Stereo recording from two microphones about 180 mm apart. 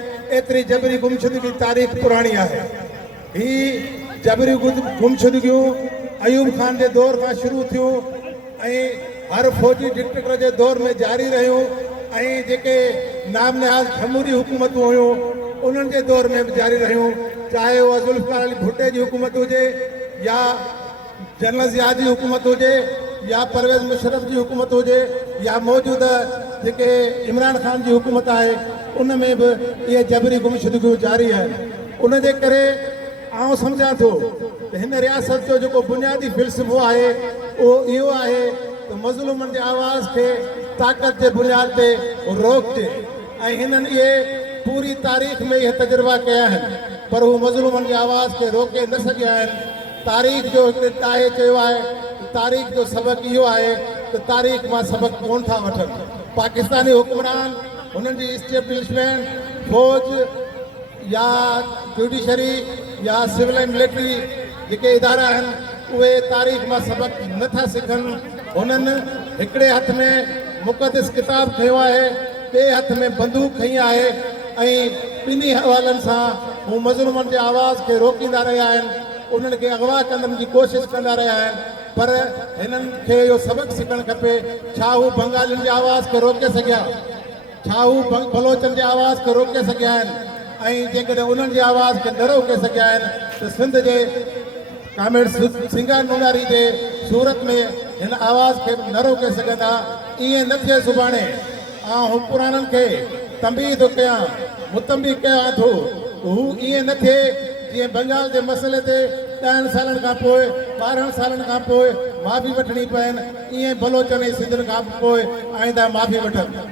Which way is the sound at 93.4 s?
30° right (ahead or behind).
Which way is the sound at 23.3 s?
30° right (ahead or behind).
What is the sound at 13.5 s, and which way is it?
A man's voice, 30° right (ahead or behind).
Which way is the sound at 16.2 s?
40° right (ahead or behind).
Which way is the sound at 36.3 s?
30° right (ahead or behind).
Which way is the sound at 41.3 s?
30° right (ahead or behind).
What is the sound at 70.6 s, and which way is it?
A man's voice, 25° right (ahead or behind).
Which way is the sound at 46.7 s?
30° right (ahead or behind).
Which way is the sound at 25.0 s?
25° right (ahead or behind).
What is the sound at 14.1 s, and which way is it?
A man's voice, 45° right (ahead or behind).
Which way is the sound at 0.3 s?
45° right (ahead or behind).